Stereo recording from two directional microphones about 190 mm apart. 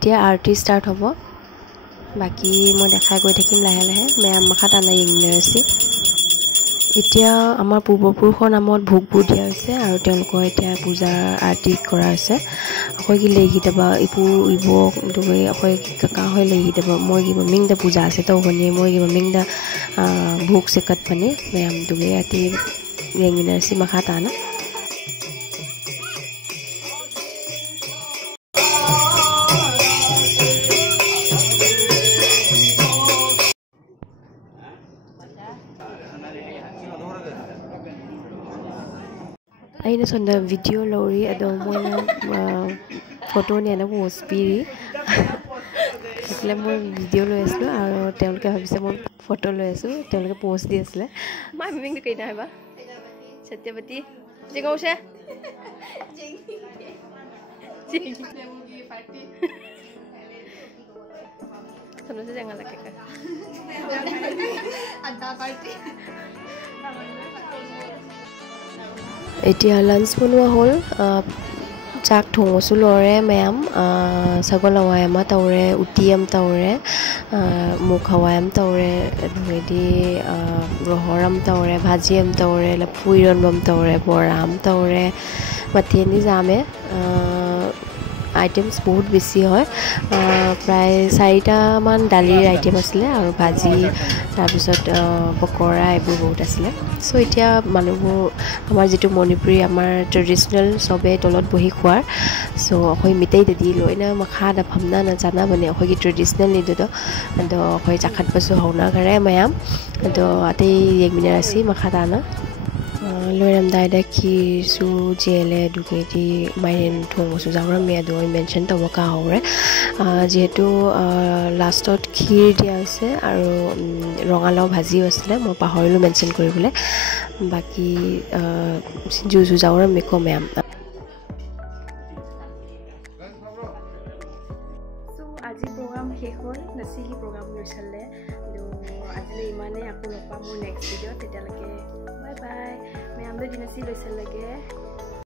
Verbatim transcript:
এতিয়া আৰতি ষ্টাৰ্ট হ'ব বাকি মই দেখাই গৈ থাকিম লাহে লাহে মেয়াম মাখাত আনা ইংৰাজী এতিয়া আমাৰ পূৰ্বপুৰুষৰ নামত ভোগবোৰ দিয়া হৈছে আৰু তেওঁলোকৰ এতিয়া পূজাৰ আৰতি কৰা হৈছে অকল লেগিতবা ইপু ইবো দুই অকল কাকা হৈ লেগিতবা মই কি মিংদা পূজা আছে তো হনি মই কি মিংদা ভোগ সেকত পানে মেয়াম দুই আতি ইংৰাজী মাখাত আনা aina sonda video lori ado moina photo ne na post piri એટલે মই ভিডিও লৈ আছো আৰু তেওঁলোকে ভাবিছে মই ফটো লৈ আছো তেওঁলোকে পোষ্ট দি আছিল মই মিমিং দি কইনা হবা সত্যবতী জিগৌছে জিগি জিগি মুগি পার্টি समझे jangan lagi kan ada party এতিয়া লাঞ্চ বনোৱা হ'ল চাক থঙসু লৰে মেয়াম সগলৱায়াম তৰে উটিয়াম তৰে মুখৱায়াম তৰে ধুইদি ৰহৰাম তৰে ভাজিয়াম তৰে লপুইৰনবম তৰে বৰাম তৰে মাথেনি জামে আইটেমস বহুত বেছি হয় প্ৰায় চাৰিটা মান ডালিৰ আইটেম আছিল আৰু ভাজি তাৰ পিছত পকৰা এবোৰ বহুত আছিল সো এতিয়া মানুহবোৰ আমাৰ যেটো মণিপুৰী আমাৰ ট্ৰেডিশনাল সবে তলত বহি খোৱাৰ সো হৈ মিটাই দি লইনা মাখা দা ভামনা না জানা বনে হৈ ট্ৰেডিশনাল নিদো দ হৈ চাখাত পাছো হওনা কৰে মায়াম দ আতে একমিনা আছে মাখা দানা লয়রাম দাইদা কিসু জেলে দুকেটি মাইন থংসু জাগরা মেদো মেনশন তো বকা হরে যেহেতু লাস্টত ক্ষীৰ দিয়া আছে আৰু ৰঙালাও ভাজি আছিল মই পাহৰিলো মেনশন কৰিবলে বাকি জুজু জাগৰা মেকো মেম সো আজি প্ৰগ্ৰাম শেষ হ'ল নসিহি প্ৰগ্ৰাম লৈছলে তো আজিলে ইমানে আপোনালোক পাম নেক্সট ভিডিও তেতিয়ালৈকে bye bye मैं आमले दिन सी वैसे लगे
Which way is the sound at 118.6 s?
45° left (ahead or behind).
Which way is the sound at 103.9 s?
45° left (ahead or behind).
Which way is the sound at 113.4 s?
50° left (ahead or behind).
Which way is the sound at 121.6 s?
50° left (ahead or behind).